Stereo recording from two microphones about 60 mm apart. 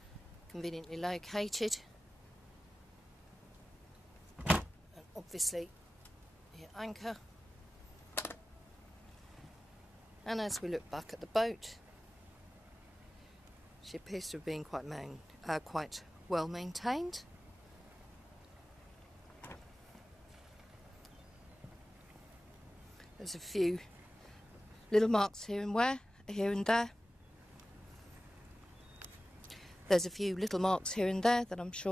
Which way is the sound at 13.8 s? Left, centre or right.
Centre.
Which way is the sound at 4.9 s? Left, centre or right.
Centre.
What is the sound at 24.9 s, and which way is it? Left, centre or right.
Speech, centre.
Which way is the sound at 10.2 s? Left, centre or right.
Centre.